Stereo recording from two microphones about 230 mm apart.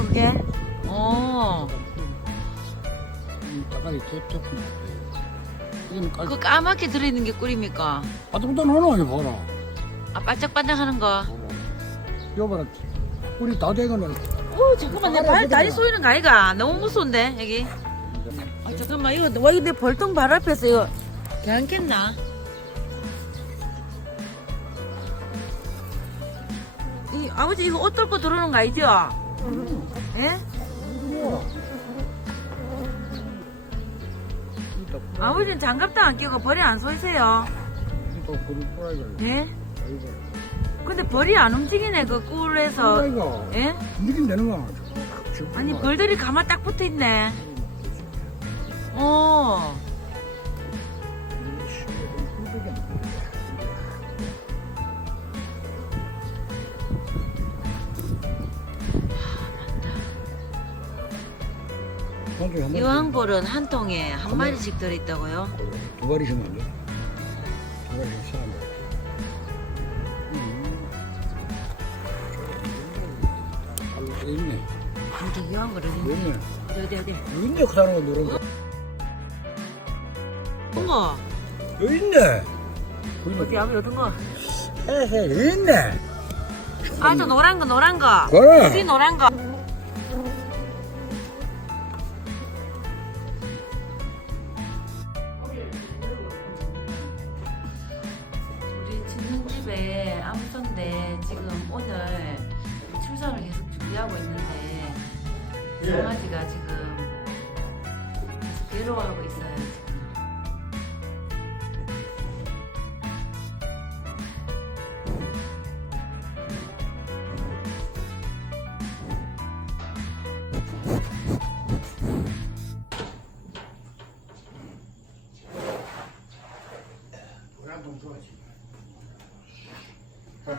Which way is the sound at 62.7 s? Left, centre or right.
Centre.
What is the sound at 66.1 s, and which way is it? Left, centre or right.
Speech, left.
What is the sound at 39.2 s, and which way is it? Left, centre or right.
A woman's voice, centre.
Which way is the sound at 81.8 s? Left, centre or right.
Left.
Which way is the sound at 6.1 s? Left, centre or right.
Left.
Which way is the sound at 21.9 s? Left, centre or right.
Left.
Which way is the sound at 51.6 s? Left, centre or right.
Centre.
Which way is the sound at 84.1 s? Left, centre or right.
Centre.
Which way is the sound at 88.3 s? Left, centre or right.
Left.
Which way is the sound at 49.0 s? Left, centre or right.
Left.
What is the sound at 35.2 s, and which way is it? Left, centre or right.
A woman's voice, centre.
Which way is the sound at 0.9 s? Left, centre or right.
Left.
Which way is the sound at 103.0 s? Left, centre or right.
Centre.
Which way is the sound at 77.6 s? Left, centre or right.
Left.